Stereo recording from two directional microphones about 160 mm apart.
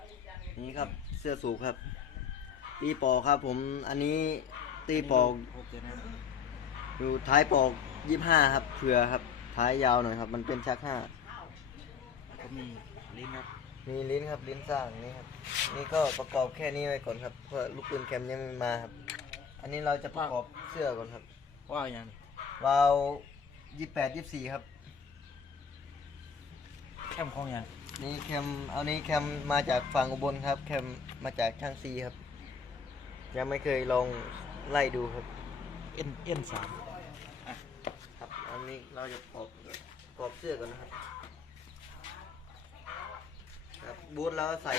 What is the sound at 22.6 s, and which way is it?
A man's voice, centre (ahead or behind).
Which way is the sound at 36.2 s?
30° left (ahead or behind).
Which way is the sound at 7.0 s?
55° left (ahead or behind).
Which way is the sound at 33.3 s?
Centre (ahead or behind).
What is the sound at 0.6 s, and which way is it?
A man's voice, 45° left (ahead or behind).